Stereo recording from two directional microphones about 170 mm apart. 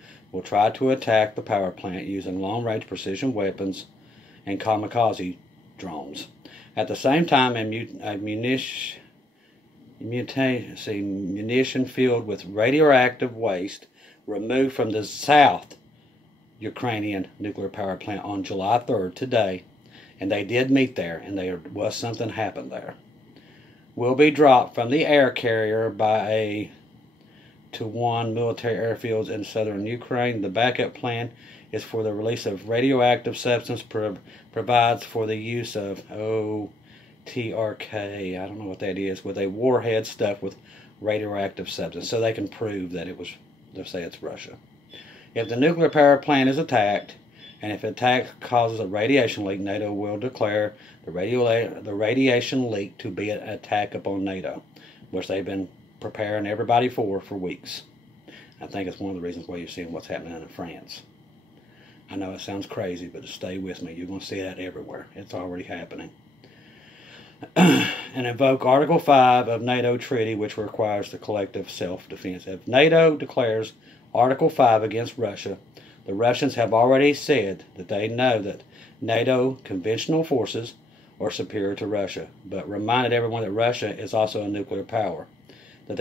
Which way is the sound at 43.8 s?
5° right (ahead or behind).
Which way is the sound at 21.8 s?
5° right (ahead or behind).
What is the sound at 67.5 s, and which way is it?
Speech, 5° right (ahead or behind).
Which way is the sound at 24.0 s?
5° right (ahead or behind).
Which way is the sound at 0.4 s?
5° right (ahead or behind).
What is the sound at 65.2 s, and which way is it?
Speech, 5° right (ahead or behind).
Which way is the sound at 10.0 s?
5° right (ahead or behind).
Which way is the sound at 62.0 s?
5° right (ahead or behind).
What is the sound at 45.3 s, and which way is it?
Speech, 5° right (ahead or behind).